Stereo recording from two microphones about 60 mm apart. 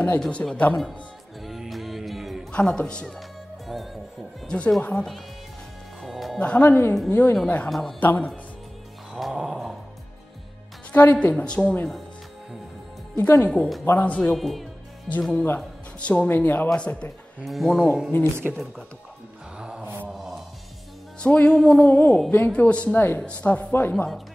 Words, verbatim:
ない女性はダメなんです。花と一緒で、女性は花だから、花に匂いのない花はダメなんです。光っていうのは照明なんです。いかにこうバランスよく自分が照明に合わせてものを身につけてるかとか、そういうものを勉強しないスタッフは今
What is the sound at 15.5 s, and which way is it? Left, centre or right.
A man's voice, left.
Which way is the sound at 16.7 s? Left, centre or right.
Centre.